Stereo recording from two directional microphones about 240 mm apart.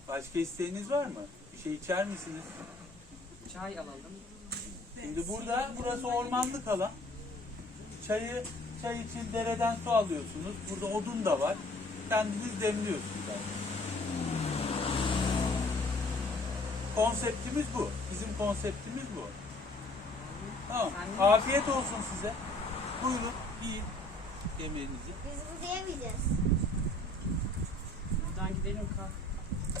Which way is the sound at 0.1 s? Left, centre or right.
Centre.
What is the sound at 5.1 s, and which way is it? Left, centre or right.
Speech, centre.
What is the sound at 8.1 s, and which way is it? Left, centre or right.
Speech, centre.